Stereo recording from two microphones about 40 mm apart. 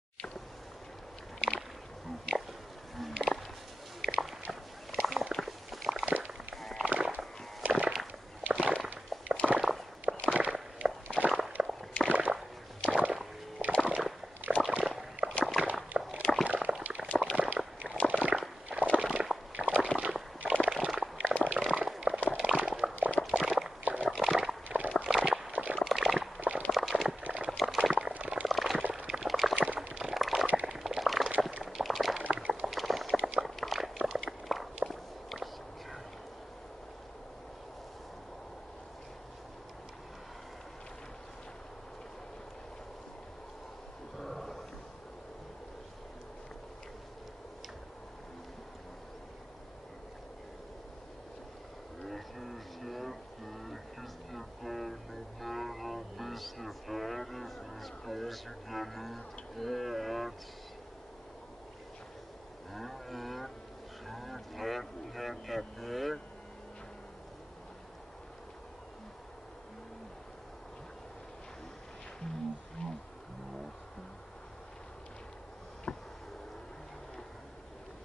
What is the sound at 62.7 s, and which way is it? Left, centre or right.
Cattle, centre.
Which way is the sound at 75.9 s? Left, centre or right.
Centre.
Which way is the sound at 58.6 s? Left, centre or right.
Centre.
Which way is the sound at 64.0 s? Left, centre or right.
Centre.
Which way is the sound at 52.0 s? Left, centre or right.
Centre.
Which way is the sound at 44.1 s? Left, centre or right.
Centre.